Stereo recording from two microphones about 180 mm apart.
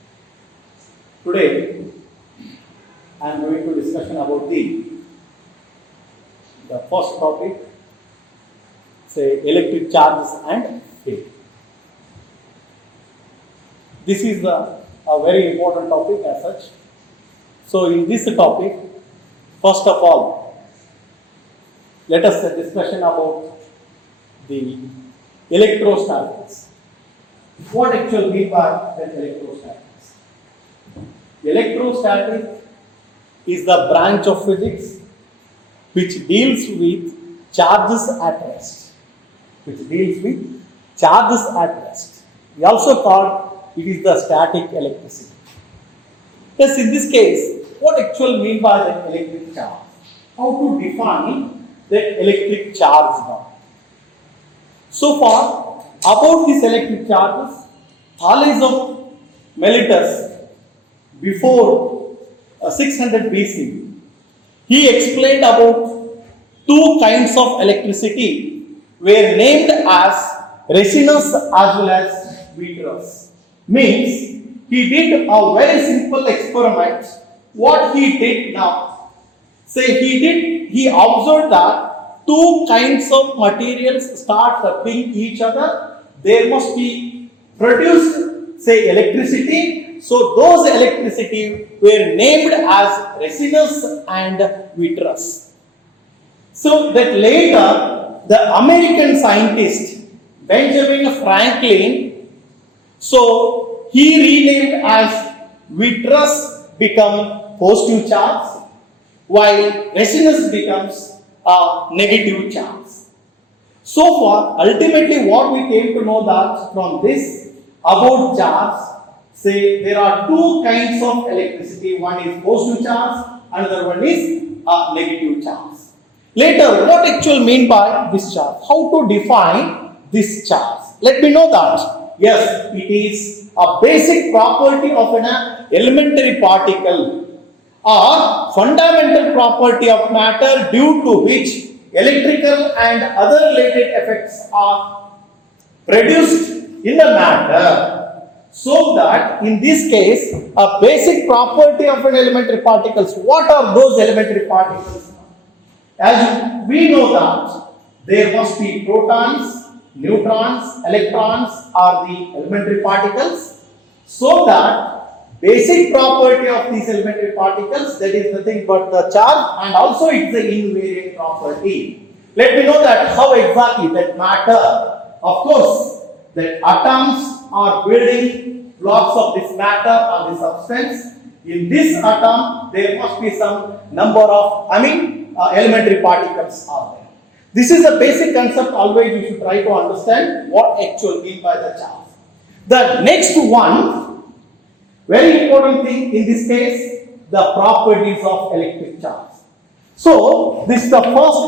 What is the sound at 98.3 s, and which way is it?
A man's voice, 25° left (ahead or behind).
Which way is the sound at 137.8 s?
30° left (ahead or behind).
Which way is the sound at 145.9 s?
20° left (ahead or behind).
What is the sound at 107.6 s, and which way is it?
A man's voice, 20° left (ahead or behind).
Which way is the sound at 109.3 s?
30° left (ahead or behind).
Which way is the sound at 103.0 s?
30° left (ahead or behind).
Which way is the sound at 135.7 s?
30° left (ahead or behind).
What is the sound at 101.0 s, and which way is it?
A man's voice, 30° left (ahead or behind).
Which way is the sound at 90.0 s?
25° left (ahead or behind).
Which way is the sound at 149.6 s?
25° left (ahead or behind).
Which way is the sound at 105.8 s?
30° left (ahead or behind).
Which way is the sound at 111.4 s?
30° left (ahead or behind).